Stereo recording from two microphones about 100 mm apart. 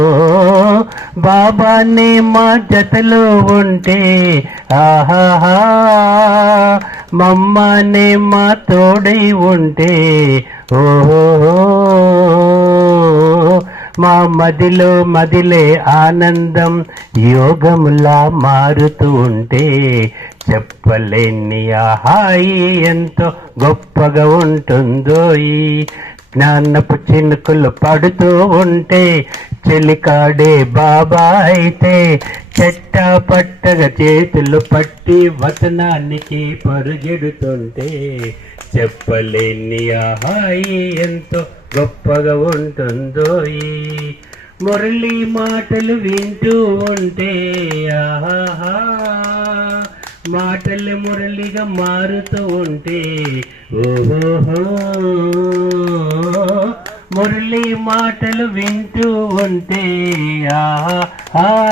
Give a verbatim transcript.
బాబానే మా జతలో ఉంటే ఆహాహా, మమ్మనే మా తోడై ఉంటే ఓహో, మా మదిలో మదిలే ఆనందం యోగములా మారుతూ ఉంటే చెప్పలేని ఆ హాయి ఎంతో గొప్పగా ఉంటుందో. ఈ జ్ఞానపు చినుకులు పడుతూ ఉంటే చెలికాడే బాబా అయితే చెట్టా పట్టగా చేతులు పట్టి వచనానికి పరుగెడుతుంటే చెప్పలేని ఆ హాయి ఎంతో గొప్పగా ఉంటుందో. ఈ మురళి మాటలు వింటూ ఉంటే ఆహా, మాటలు మురళిగా మారుతూ ఉంటే ఓహోహో, మురళి మాటలు వింటూ ఉంటే ఆహా.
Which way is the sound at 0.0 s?
40° right (ahead or behind).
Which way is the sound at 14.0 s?
35° right (ahead or behind).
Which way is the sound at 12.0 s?
40° right (ahead or behind).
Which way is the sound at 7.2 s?
35° right (ahead or behind).